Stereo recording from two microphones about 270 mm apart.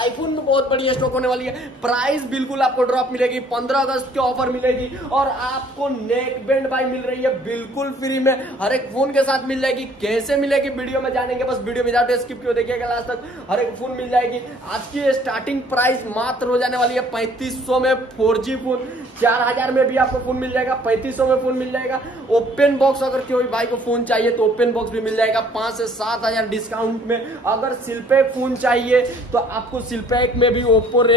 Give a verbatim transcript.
IPhone में बहुत बढ़िया स्टॉक होने वाली है। प्राइस बिल्कुल आपको ड्रॉप मिलेगी, पंद्रह अगस्त के ऑफर मिलेगी और आपको नेक बैंड बाई मिल रही है बिल्कुल फ्री में, हर एक फोन के साथ मिल जाएगी। कैसे मिलेगी वीडियो में जानेंगे, बस वीडियो में जाते स्किप क्यों देखिएगा लास्ट तक, हर एक फोन मिल जाएगी। आज की स्टार्टिंग प्राइस मात्र हो जाने वाली है पैंतीस सौ में फोर जी फोन, चार हजार में भी आपको फोन मिल जाएगा, पैंतीस सौ में फोन मिल जाएगा। ओपन बॉक्स अगर कोई भाई को फोन चाहिए तो ओपन बॉक्स भी मिल जाएगा पांच से सात हजार डिस्काउंट में। अगर सिलपैक फोन चाहिए तो आपको सिलपैक में भी ओप्पो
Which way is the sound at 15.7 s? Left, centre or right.
Centre.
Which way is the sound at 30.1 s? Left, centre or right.
Centre.